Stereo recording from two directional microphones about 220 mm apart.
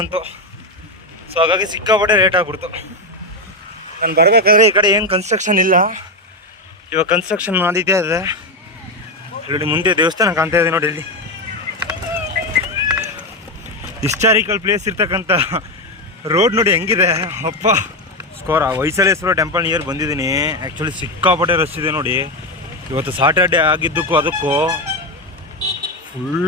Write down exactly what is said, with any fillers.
ಅಂತು. ಸೊ ಹಾಗಾಗಿ ಸಿಕ್ಕಾಪಟ್ಟೆ ರೇಟ್ ಆಗ್ಬಿಡ್ತು. ನಾನು ಬರಬೇಕಾದ್ರೆ ಈ ಕಡೆ ಏನು ಕನ್ಸ್ಟ್ರಕ್ಷನ್ ಇಲ್ಲ, ಇವಾಗ ಕನ್ಸ್ಟ್ರಕ್ಷನ್ ಮಾಡಿದ್ದೇ ಇದೆ. ಅಲ್ಲಿ ಮುಂದೆ ದೇವಸ್ಥಾನ ಕಾಣ್ತಾ ಇದೆ ನೋಡಿ. ಇಲ್ಲಿ ಹಿಸ್ಟಾರಿಕಲ್ ಪ್ಲೇಸ್ ಇರ್ತಕ್ಕಂಥ ರೋಡ್ ನೋಡಿ ಹೆಂಗಿದೆ ಅಪ್ಪ. ಸ್ಕೋರ ಹೊಯ್ಸಳೇಶ್ವರ ಟೆಂಪಲ್ ನಿಯರ್ ಬಂದಿದ್ದೀನಿ. ಆ್ಯಕ್ಚುಲಿ ಸಿಕ್ಕಾಪಟ್ಟೆ ರಶ್ ಇದೆ ನೋಡಿ. ಇವತ್ತು ಸಾಟರ್ಡೆ ಆಗಿದ್ದಕ್ಕೂ ಅದಕ್ಕೂ ಫುಲ್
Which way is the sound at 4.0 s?
45° right (ahead or behind).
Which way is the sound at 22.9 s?
25° right (ahead or behind).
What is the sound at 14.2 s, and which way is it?
Speech, 10° right (ahead or behind).